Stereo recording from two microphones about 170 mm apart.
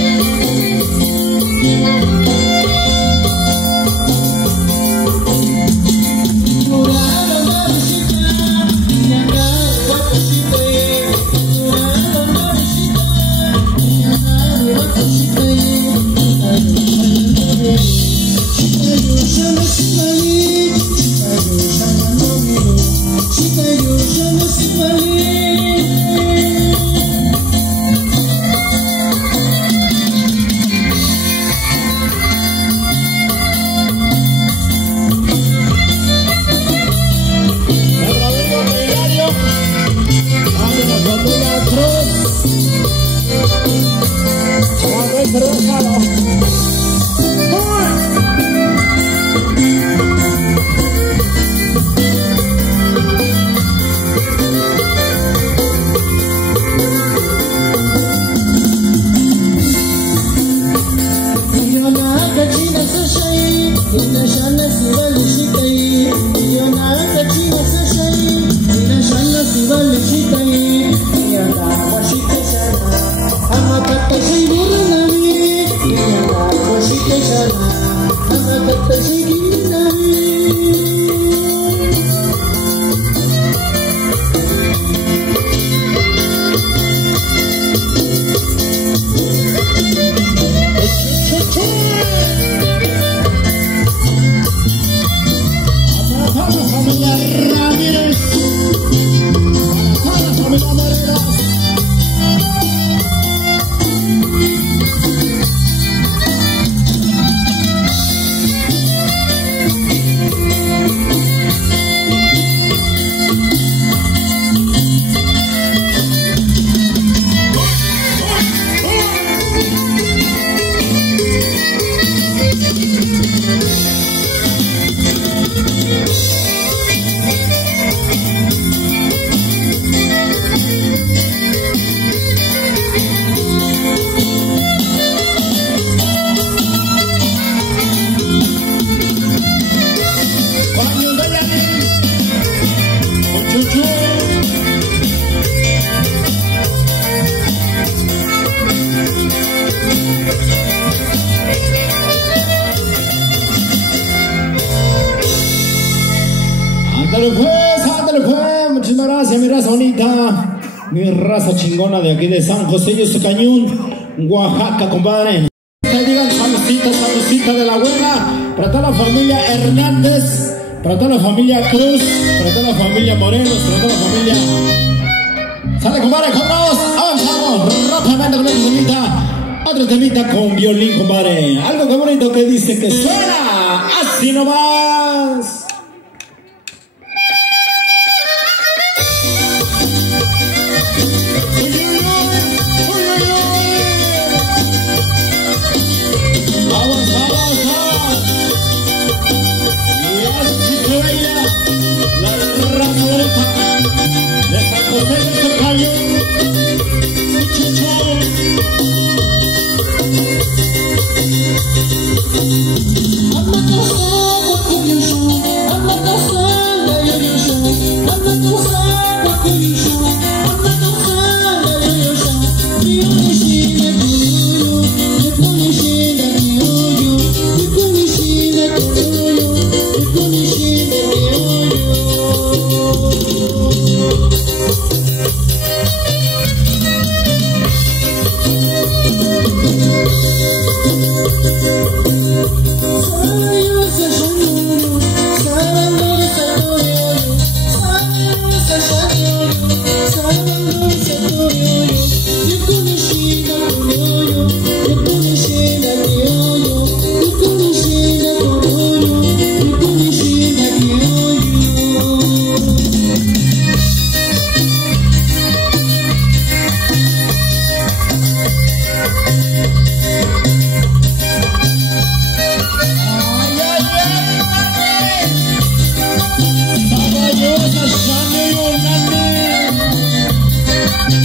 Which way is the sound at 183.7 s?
40° left (ahead or behind).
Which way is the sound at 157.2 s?
45° left (ahead or behind).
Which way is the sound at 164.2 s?
45° left (ahead or behind).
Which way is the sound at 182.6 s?
40° left (ahead or behind).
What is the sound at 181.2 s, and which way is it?
Music, 45° left (ahead or behind).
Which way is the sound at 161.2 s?
50° left (ahead or behind).